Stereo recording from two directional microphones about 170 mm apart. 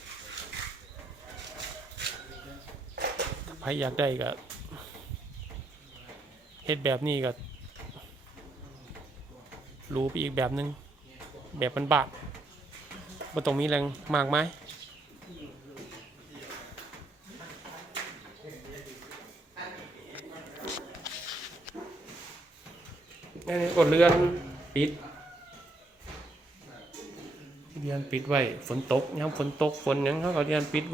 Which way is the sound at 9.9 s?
15° right (ahead or behind).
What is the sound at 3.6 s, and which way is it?
Speech, 10° right (ahead or behind).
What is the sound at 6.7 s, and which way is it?
Speech, 20° right (ahead or behind).